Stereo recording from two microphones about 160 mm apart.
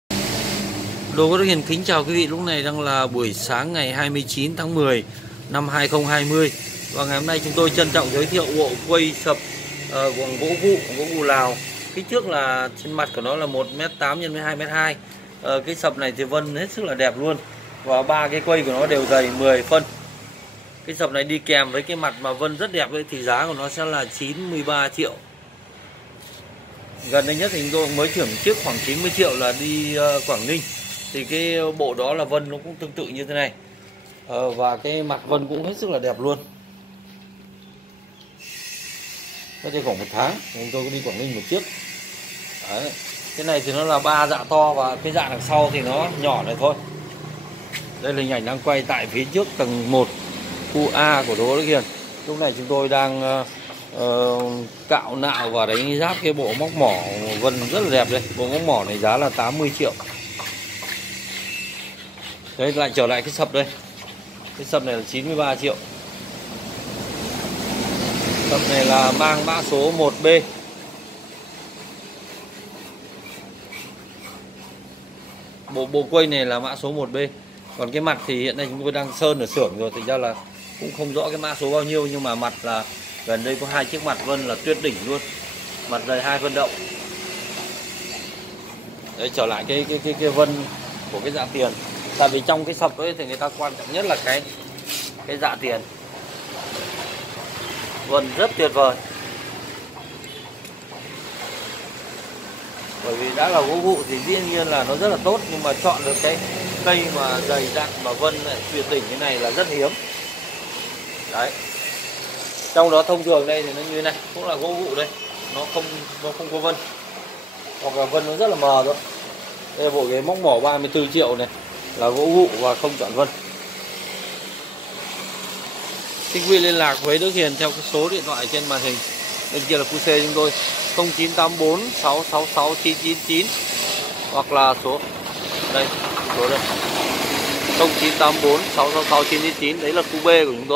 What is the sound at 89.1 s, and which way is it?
Speech, 5° right (ahead or behind).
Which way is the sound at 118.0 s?
15° left (ahead or behind).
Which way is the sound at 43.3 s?
10° right (ahead or behind).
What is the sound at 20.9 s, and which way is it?
Speech, 5° left (ahead or behind).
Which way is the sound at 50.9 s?
10° left (ahead or behind).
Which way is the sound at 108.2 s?
10° left (ahead or behind).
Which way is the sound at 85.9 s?
15° right (ahead or behind).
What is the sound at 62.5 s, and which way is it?
Speech, centre (ahead or behind).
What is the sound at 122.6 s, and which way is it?
Speech, centre (ahead or behind).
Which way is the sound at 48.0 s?
5° left (ahead or behind).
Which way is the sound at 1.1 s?
Centre (ahead or behind).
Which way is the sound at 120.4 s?
25° left (ahead or behind).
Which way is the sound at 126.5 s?
5° left (ahead or behind).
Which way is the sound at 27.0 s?
15° left (ahead or behind).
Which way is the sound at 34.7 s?
20° right (ahead or behind).